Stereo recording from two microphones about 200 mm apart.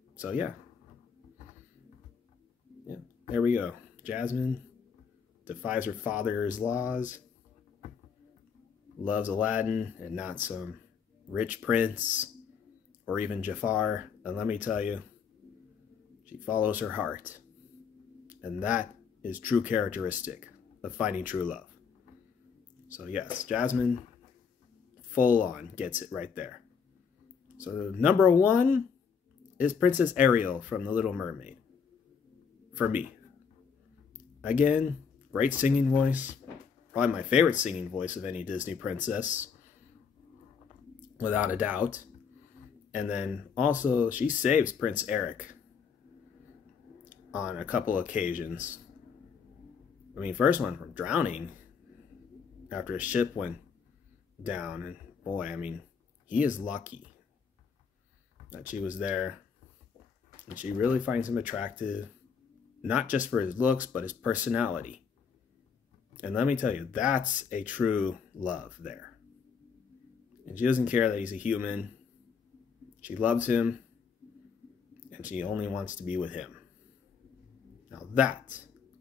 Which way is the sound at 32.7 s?
10° right (ahead or behind).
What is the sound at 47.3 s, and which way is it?
Speech, 5° right (ahead or behind).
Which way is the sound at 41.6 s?
10° right (ahead or behind).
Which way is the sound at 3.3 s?
10° right (ahead or behind).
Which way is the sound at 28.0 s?
10° right (ahead or behind).